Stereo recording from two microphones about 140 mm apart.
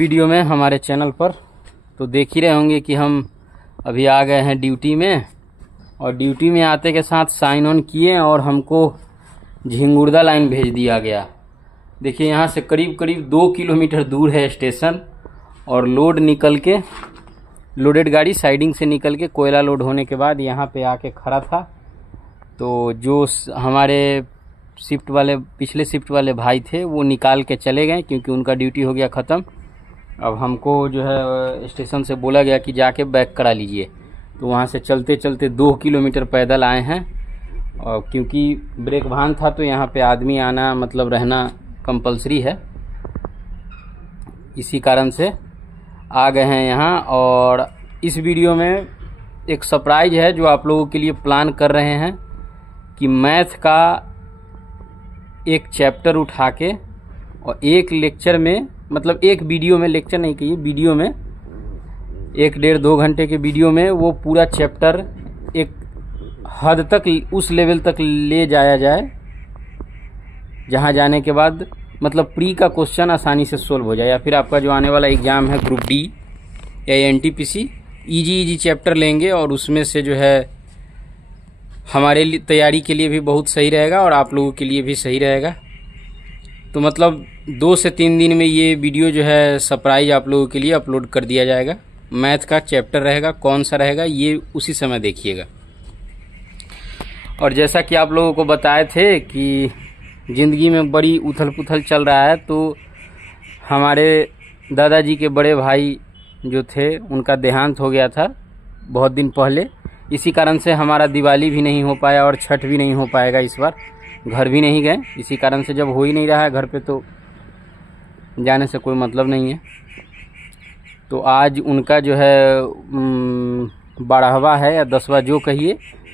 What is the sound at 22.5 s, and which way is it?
Speech, 15° left (ahead or behind).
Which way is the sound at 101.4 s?
15° left (ahead or behind).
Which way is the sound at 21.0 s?
20° left (ahead or behind).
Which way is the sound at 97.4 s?
10° left (ahead or behind).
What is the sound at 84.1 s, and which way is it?
A man's voice, centre (ahead or behind).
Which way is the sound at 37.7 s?
20° left (ahead or behind).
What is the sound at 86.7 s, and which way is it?
A man's voice, centre (ahead or behind).